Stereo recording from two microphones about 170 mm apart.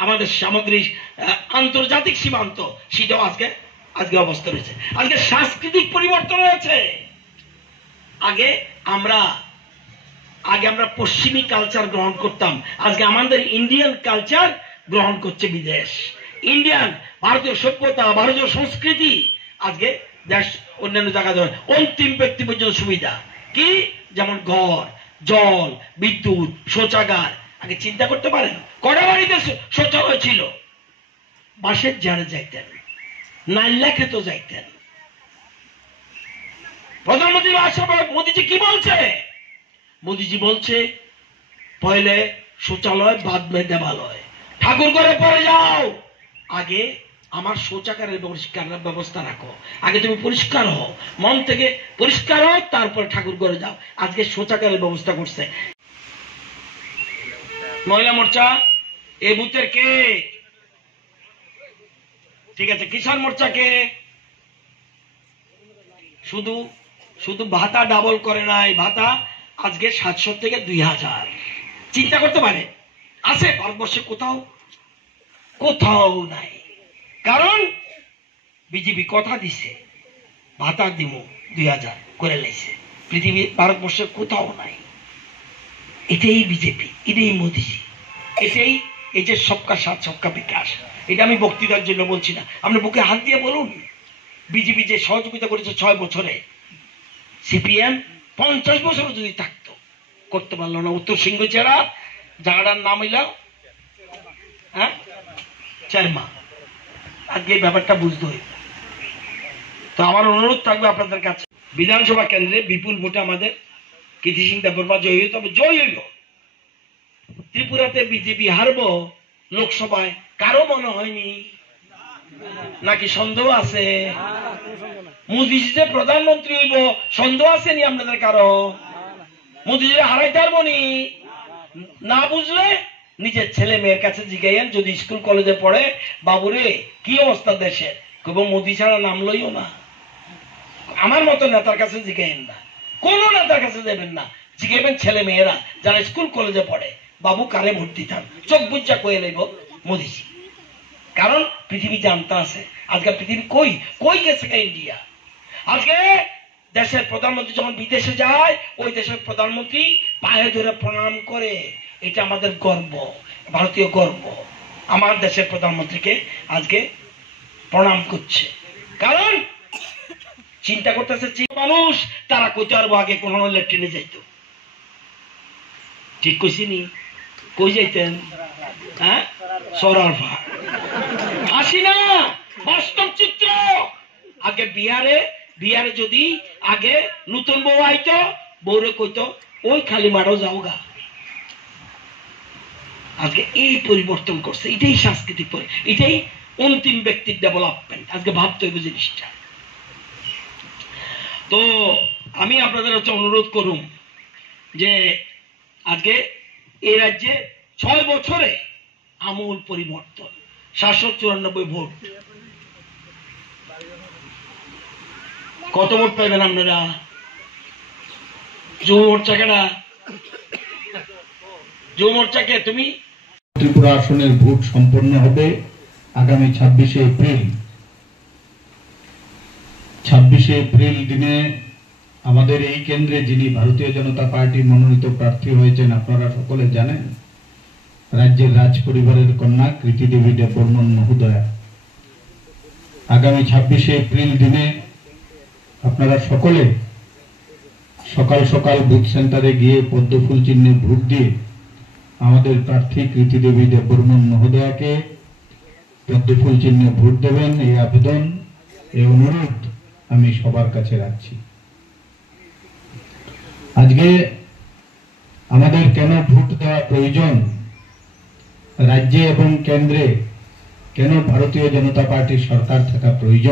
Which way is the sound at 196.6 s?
75° left (ahead or behind).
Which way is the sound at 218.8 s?
75° left (ahead or behind).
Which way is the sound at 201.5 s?
70° left (ahead or behind).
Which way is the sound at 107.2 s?
65° left (ahead or behind).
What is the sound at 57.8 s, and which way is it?
Speech, 70° left (ahead or behind).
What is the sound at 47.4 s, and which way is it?
Speech, 75° left (ahead or behind).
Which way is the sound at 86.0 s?
70° left (ahead or behind).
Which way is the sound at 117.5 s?
70° left (ahead or behind).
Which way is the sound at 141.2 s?
45° left (ahead or behind).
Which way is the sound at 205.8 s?
80° left.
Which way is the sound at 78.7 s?
70° left (ahead or behind).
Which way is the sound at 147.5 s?
55° left (ahead or behind).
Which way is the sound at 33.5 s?
80° left.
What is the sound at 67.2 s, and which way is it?
Speech, 90° left.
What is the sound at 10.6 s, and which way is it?
A man's voice, 80° left.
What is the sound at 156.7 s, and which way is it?
A man's voice, 55° left (ahead or behind).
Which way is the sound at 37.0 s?
80° left.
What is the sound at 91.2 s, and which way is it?
A man's voice, 70° left (ahead or behind).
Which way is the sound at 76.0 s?
65° left (ahead or behind).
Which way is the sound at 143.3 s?
70° left (ahead or behind).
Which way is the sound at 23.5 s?
80° left.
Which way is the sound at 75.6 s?
75° left (ahead or behind).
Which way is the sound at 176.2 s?
75° left (ahead or behind).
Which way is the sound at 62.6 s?
70° left (ahead or behind).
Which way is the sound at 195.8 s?
90° left.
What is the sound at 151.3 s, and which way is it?
A man's voice, 65° left (ahead or behind).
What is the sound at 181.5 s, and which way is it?
A man's voice, 80° left.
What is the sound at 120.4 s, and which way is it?
Speech, 50° left (ahead or behind).